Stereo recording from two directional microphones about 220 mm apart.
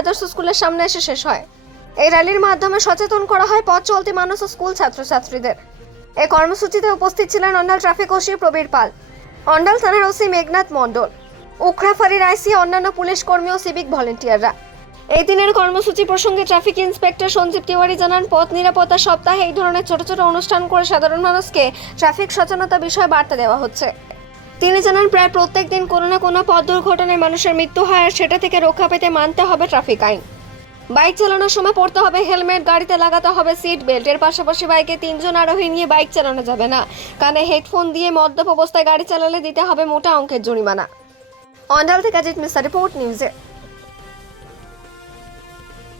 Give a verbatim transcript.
আদর্শ স্কুলের সামনে এসে শেষ হয়। এই র্যালির মাধ্যমে সচেতন করা হয় পথ চলতি মানুষ ও স্কুল ছাত্রছাত্রীদের। এই কর্মসূচিতে উপস্থিত ছিলেন অন্ডাল ট্রাফিক ওসি প্রবীর পাল, অন্ডাল থানার ওসি মেঘনাথ মণ্ডল, উখড়াফাড়ির আইসি, অন্যান্য পুলিশ কর্মী ও সিভিক ভলেন্টিয়াররা। এই দিনের কর্মসূচি প্রসঙ্গে ট্রাফিক ইন্সপেক্টর সঞ্জীব তিওয়ারি জানান, পথ নিরাপত্তা সপ্তাহে এই ধরনের ছোট ছোট অনুষ্ঠান করে সাধারণ মানুষকে ট্রাফিক সচেতনতা বিষয়ে বার্তা দেওয়া হচ্ছে। তিনি জানান, প্রায় প্রত্যেক দিন কোনো না কোনো পথ দুর্ঘটনায় মানুষের মৃত্যু হয়, আর সেটা থেকে রক্ষা পেতে মানতে হবে ট্রাফিক আইন। বাইক চালানোর সময় পড়তে হবে হেলমেট, গাড়িতে লাগাতে হবে সিট বেল্ট। এর পাশাপাশি বাইকে তিনজন আরোহী নিয়ে বাইক চালানো যাবে না। কানে হেডফোন দিয়ে মদ্যপ অবস্থায় গাড়ি চালালে দিতে হবে মোটা অঙ্কের জরিমানা। অন্ডাল থেকে জিৎ মিশ্রা, রিপোর্ট নিউজে।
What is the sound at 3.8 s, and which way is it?
A woman's voice, centre (ahead or behind).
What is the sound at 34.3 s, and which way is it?
A woman's voice, 30° right (ahead or behind).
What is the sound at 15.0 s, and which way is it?
Speech, 20° right (ahead or behind).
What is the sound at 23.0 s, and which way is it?
A woman's voice, 25° right (ahead or behind).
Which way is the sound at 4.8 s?
20° right (ahead or behind).